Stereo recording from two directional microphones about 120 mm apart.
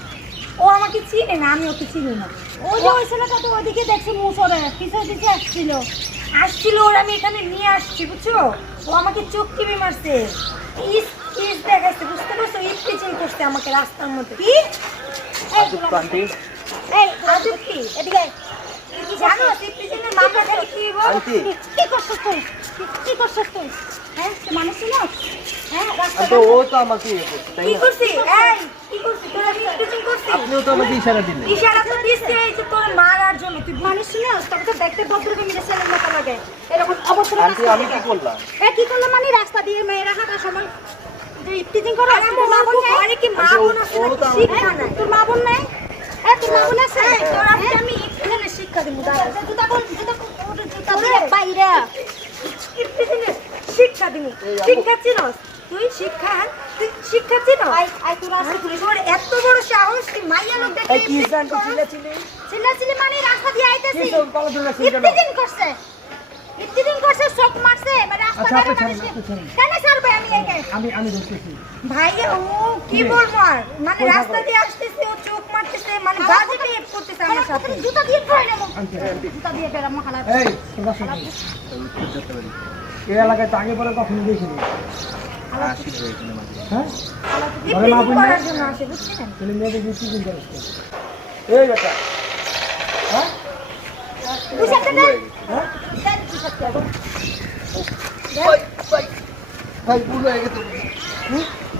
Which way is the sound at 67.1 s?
20° left (ahead or behind).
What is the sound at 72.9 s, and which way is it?
Speech, 20° left (ahead or behind).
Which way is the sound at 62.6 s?
25° left (ahead or behind).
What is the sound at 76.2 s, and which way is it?
Speech, 25° left (ahead or behind).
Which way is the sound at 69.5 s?
25° left (ahead or behind).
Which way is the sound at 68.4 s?
20° left (ahead or behind).